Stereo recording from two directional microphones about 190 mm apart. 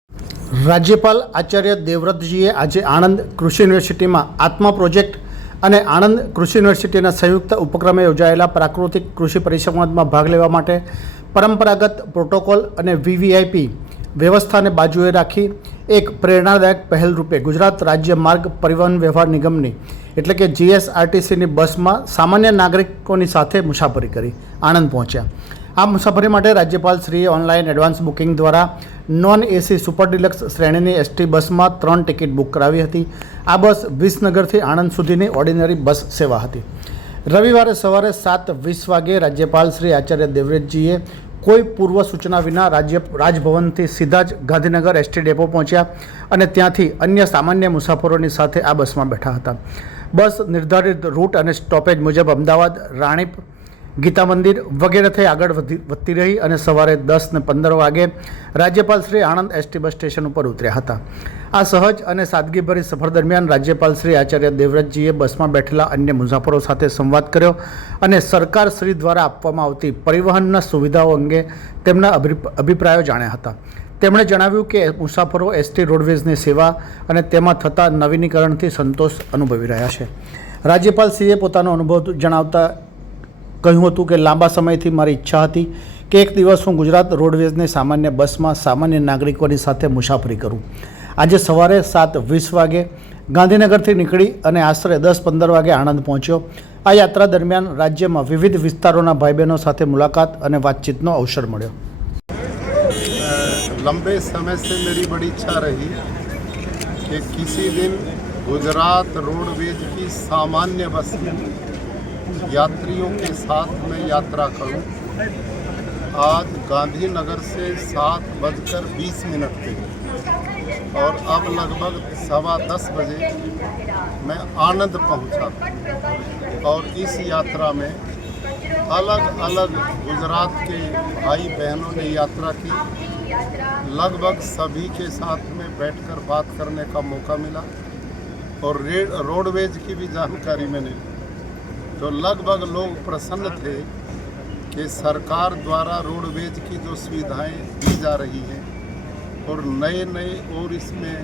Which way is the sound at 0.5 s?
15° right (ahead or behind).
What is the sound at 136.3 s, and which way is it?
Speech, centre (ahead or behind).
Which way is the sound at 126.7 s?
5° right (ahead or behind).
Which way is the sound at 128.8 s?
Centre (ahead or behind).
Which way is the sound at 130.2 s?
Centre (ahead or behind).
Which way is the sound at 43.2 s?
25° right (ahead or behind).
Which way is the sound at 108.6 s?
Centre (ahead or behind).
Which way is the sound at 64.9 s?
25° right (ahead or behind).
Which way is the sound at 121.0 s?
Centre (ahead or behind).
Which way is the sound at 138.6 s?
Centre (ahead or behind).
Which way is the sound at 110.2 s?
Centre (ahead or behind).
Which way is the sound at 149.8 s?
Centre (ahead or behind).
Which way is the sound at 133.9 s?
Centre (ahead or behind).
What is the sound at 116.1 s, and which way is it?
Speech, centre (ahead or behind).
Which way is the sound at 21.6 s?
15° right (ahead or behind).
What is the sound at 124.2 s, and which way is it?
Speech, centre (ahead or behind).